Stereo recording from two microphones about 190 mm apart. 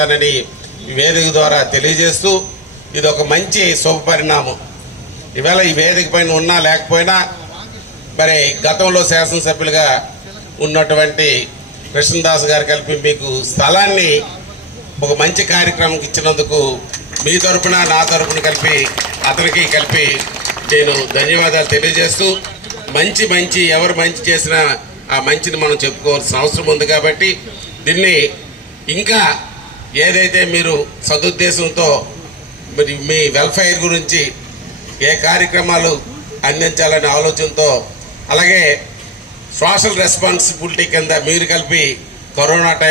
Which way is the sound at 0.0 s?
35° left (ahead or behind).